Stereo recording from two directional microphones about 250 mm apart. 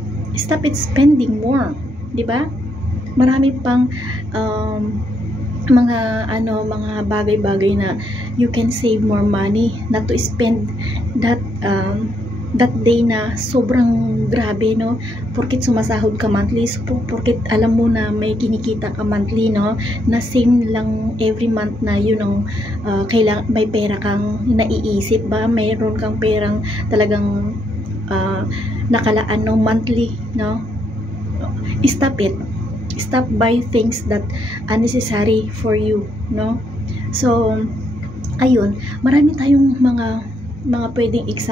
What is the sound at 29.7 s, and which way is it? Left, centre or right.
A woman's voice, right.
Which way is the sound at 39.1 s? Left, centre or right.
Centre.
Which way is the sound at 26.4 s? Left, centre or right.
Right.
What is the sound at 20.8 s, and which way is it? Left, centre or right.
Speech, right.